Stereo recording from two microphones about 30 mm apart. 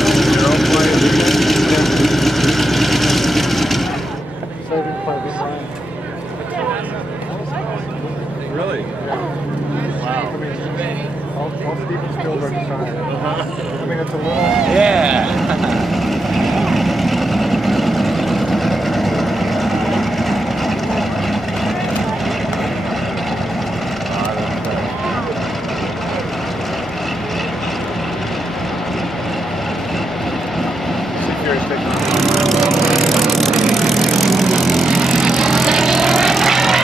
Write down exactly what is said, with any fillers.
Really? Wow. I mean, all, all Steven Spielberg is trying. Uh-huh. I mean, it's a little... Yeah. Security technology.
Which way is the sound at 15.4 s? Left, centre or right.
Centre.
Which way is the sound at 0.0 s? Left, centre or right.
Centre.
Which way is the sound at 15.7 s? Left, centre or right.
Centre.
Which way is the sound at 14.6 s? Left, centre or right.
Right.